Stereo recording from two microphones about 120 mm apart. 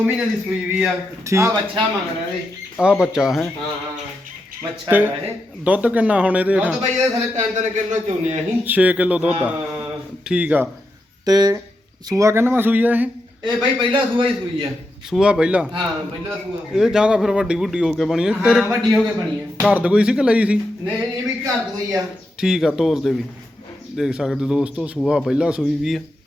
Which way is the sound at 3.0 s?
5° right (ahead or behind).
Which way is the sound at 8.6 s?
15° right (ahead or behind).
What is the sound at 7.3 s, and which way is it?
A man's voice, 80° right.